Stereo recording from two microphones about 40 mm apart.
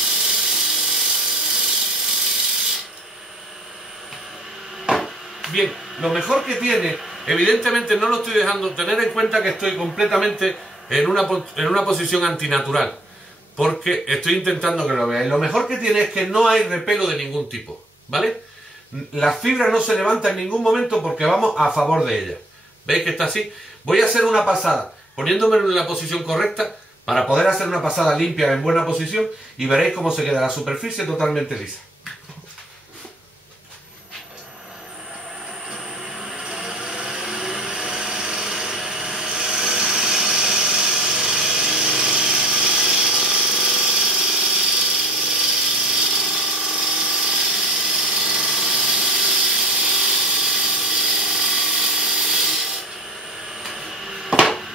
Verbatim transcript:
Bien, lo mejor que tiene, evidentemente no lo estoy dejando, tener en cuenta que estoy completamente en una, en una posición antinatural, porque estoy intentando que lo veáis. Lo mejor que tiene es que no hay repelo de ningún tipo, ¿vale? La fibra no se levanta en ningún momento porque vamos a favor de ella. ¿Veis que está así? Voy a hacer una pasada, poniéndome en la posición correcta, para poder hacer una pasada limpia en buena posición, y veréis cómo se queda la superficie totalmente lisa.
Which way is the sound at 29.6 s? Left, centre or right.
Centre.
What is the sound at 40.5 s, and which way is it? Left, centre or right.
Power tool, centre.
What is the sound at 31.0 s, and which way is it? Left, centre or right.
Speech, centre.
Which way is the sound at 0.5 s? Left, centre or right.
Centre.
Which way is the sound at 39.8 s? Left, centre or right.
Right.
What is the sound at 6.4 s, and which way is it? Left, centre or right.
A man's voice, centre.